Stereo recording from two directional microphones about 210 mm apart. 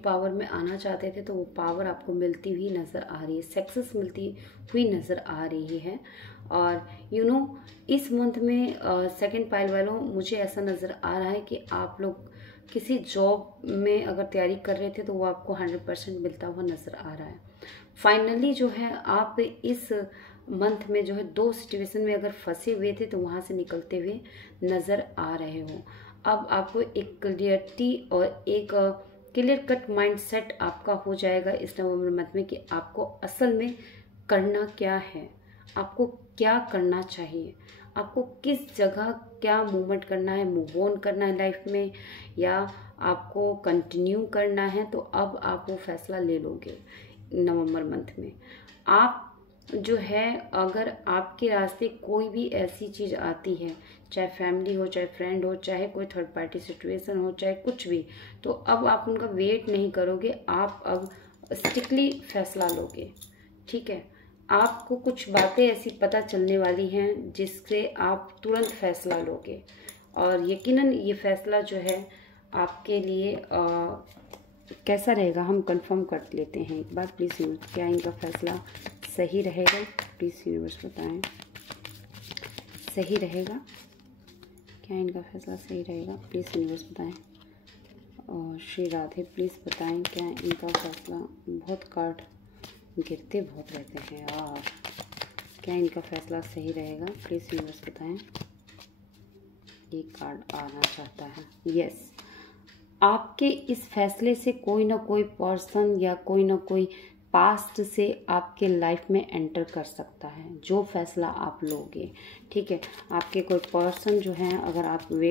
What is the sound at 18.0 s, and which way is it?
Speech, 50° left (ahead or behind).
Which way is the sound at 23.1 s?
50° left (ahead or behind).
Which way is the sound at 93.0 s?
35° left (ahead or behind).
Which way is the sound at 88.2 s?
40° left (ahead or behind).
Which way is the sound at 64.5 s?
55° left (ahead or behind).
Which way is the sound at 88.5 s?
35° left (ahead or behind).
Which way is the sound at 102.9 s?
30° left (ahead or behind).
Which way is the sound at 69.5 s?
50° left (ahead or behind).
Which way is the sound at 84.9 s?
35° left (ahead or behind).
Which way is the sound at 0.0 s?
50° left (ahead or behind).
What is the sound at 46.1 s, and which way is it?
Speech, 50° left (ahead or behind).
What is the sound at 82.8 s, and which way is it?
Speech, 35° left (ahead or behind).